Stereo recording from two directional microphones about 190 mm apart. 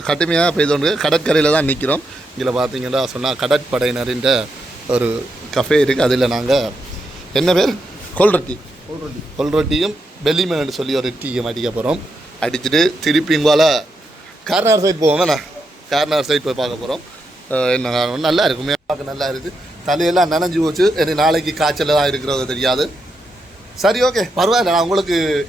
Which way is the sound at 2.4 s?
Centre (ahead or behind).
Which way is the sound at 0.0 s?
5° left (ahead or behind).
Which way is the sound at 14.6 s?
15° right (ahead or behind).